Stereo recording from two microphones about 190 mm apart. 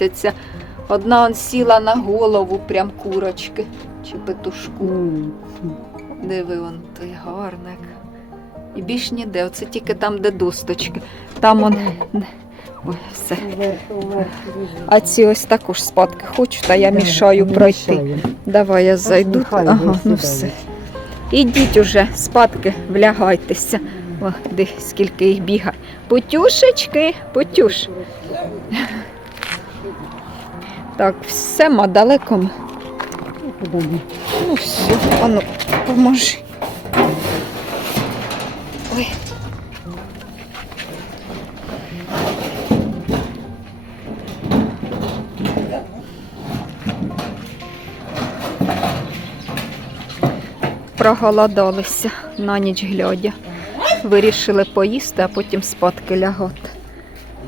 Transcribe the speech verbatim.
Одна он сіла на голову прям курочки чи петушку. Диви, он той гарник. І більш ніде, оце тільки там, де досточки. Там он... Ой, все. А ці ось також спадки хочуть, а я мішаю пройти. Давай я зайду. Ага, ну все. Ідіть уже, спадки, влягайтеся. О, де, скільки їх бігає. Путюшечки, Путюш. Так, все ма далеко. Ну все, а ну, поможи. Ой. Проголодалися на ніч глядя. Вирішили поїсти, а потім спадки лягати.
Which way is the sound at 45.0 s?
35° right (ahead or behind).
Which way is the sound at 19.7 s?
20° left (ahead or behind).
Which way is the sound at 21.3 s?
5° left (ahead or behind).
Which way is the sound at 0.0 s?
5° right (ahead or behind).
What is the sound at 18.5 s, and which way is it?
Speech, centre (ahead or behind).